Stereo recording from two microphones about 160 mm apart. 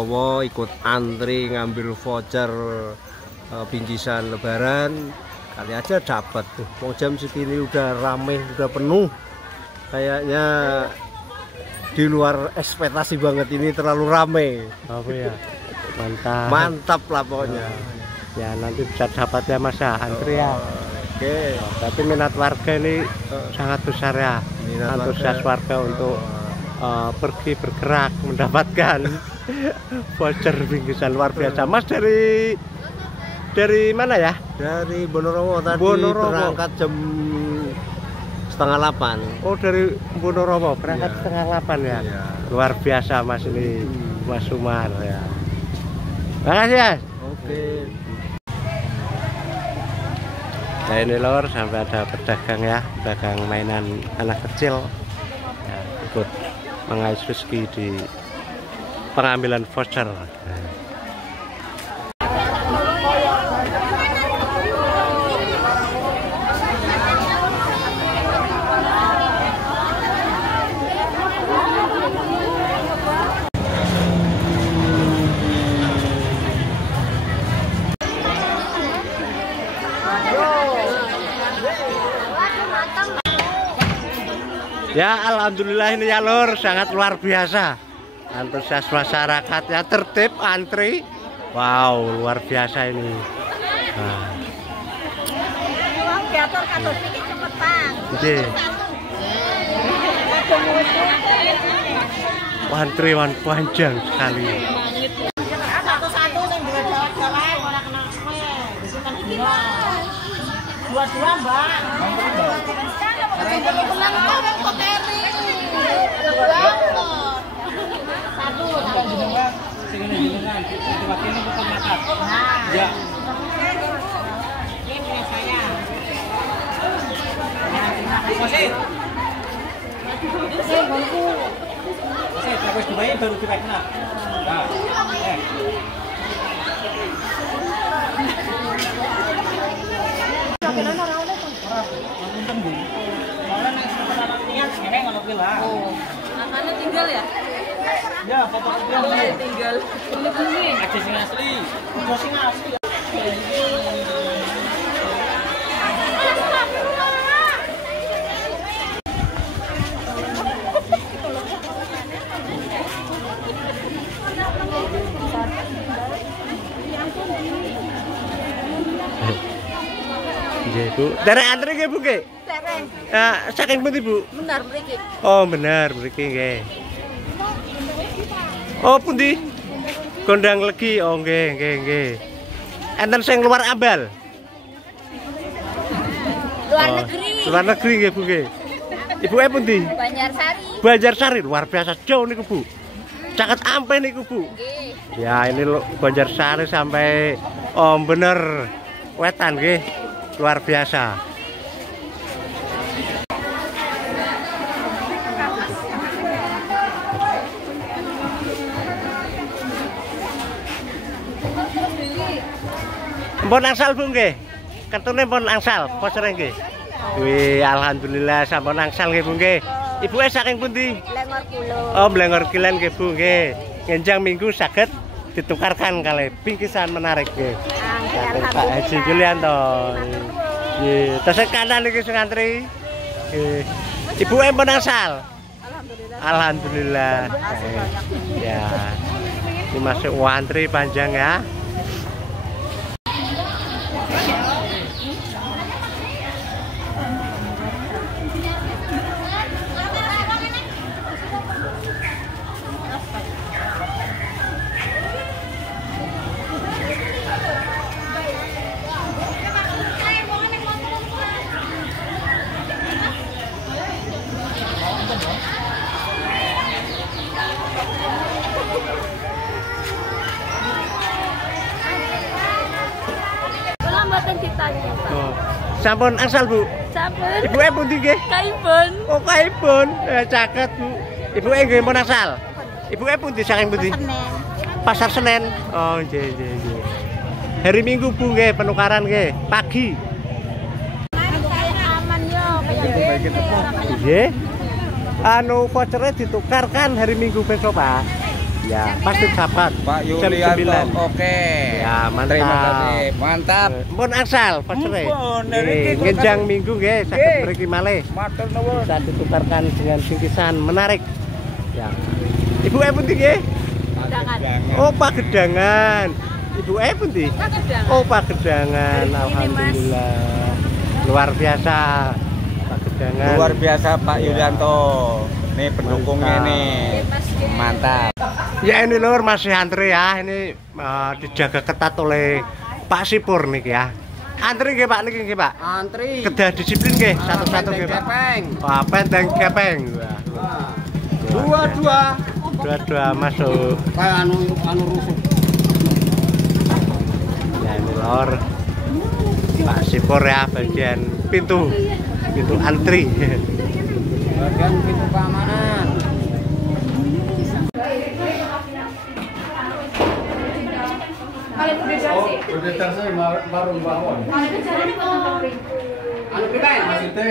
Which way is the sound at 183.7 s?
Centre (ahead or behind).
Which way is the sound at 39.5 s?
5° left (ahead or behind).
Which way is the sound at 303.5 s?
20° right (ahead or behind).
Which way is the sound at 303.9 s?
5° left (ahead or behind).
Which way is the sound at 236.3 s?
5° left (ahead or behind).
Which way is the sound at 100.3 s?
55° left (ahead or behind).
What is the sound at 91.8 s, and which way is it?
Speech, 25° left (ahead or behind).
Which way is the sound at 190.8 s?
5° right (ahead or behind).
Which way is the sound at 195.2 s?
10° right (ahead or behind).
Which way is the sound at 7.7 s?
15° right (ahead or behind).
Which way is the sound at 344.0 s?
15° right (ahead or behind).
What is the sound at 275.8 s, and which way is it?
Speech, 10° left (ahead or behind).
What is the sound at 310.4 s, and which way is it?
Speech, 20° left (ahead or behind).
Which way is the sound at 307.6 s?
15° left (ahead or behind).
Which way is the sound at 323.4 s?
15° right (ahead or behind).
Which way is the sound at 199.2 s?
10° left (ahead or behind).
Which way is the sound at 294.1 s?
10° left (ahead or behind).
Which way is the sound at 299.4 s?
15° left (ahead or behind).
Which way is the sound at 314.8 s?
Centre (ahead or behind).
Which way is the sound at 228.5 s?
20° left (ahead or behind).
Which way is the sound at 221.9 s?
10° left (ahead or behind).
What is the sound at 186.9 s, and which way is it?
Speech, centre (ahead or behind).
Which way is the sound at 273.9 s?
20° right (ahead or behind).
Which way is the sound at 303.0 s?
40° right (ahead or behind).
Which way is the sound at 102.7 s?
10° left (ahead or behind).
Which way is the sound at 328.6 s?
Centre (ahead or behind).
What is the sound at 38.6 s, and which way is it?
Speech, 5° right (ahead or behind).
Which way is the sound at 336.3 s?
5° left (ahead or behind).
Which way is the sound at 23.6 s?
5° left (ahead or behind).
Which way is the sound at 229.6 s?
5° left (ahead or behind).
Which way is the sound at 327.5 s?
20° right (ahead or behind).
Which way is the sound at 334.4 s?
5° left (ahead or behind).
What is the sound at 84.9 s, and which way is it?
A man's voice, 5° right (ahead or behind).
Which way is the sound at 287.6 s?
5° left (ahead or behind).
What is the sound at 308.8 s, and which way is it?
Speech, 35° left (ahead or behind).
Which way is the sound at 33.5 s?
Centre (ahead or behind).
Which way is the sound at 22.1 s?
10° left (ahead or behind).